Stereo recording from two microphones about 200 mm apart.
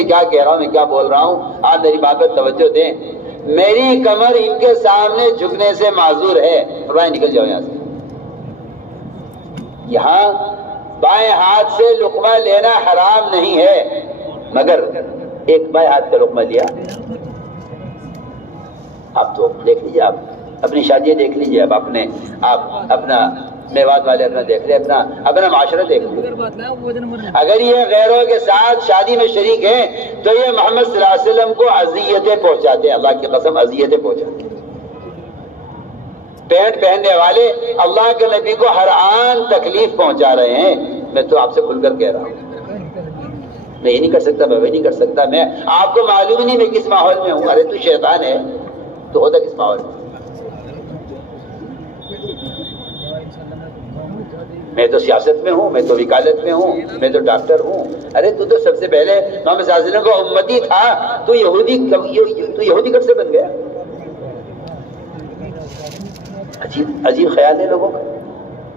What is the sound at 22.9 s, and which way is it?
A man's voice, 40° right (ahead or behind).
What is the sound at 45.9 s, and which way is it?
A man's voice, 40° right (ahead or behind).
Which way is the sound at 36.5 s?
40° right (ahead or behind).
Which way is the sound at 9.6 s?
40° right (ahead or behind).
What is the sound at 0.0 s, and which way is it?
A man's voice, 40° right (ahead or behind).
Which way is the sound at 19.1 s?
40° right (ahead or behind).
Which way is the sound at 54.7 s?
40° right (ahead or behind).